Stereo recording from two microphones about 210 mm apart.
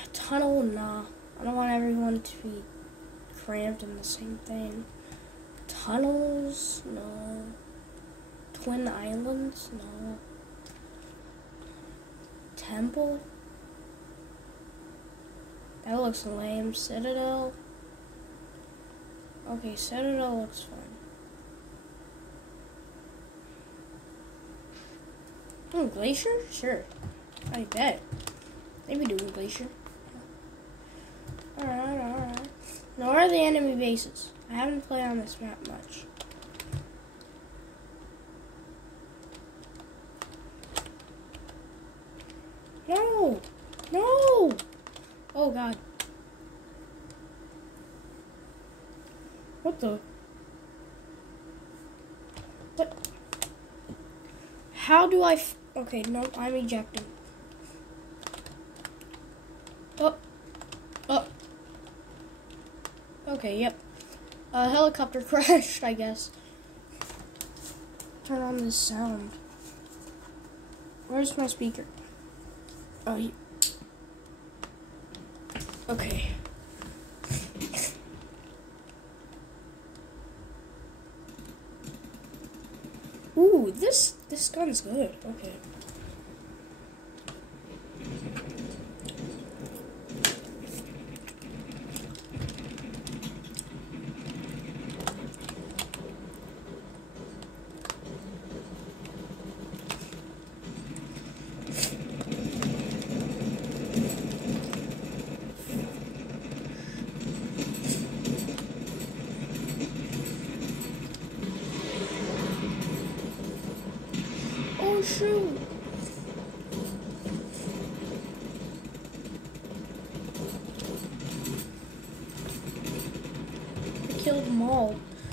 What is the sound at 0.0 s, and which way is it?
Speech, 30° right (ahead or behind).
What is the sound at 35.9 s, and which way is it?
Typing, 35° right (ahead or behind).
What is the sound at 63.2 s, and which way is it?
A woman's voice, 35° right (ahead or behind).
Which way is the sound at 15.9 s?
30° right (ahead or behind).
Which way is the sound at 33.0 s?
30° right (ahead or behind).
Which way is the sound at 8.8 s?
35° right (ahead or behind).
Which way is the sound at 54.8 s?
30° right (ahead or behind).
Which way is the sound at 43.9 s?
35° right (ahead or behind).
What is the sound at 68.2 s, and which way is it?
Speech, 20° right (ahead or behind).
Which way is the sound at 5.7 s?
30° right (ahead or behind).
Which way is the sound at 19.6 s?
30° right (ahead or behind).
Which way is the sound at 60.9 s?
30° right (ahead or behind).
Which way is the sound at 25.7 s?
35° right (ahead or behind).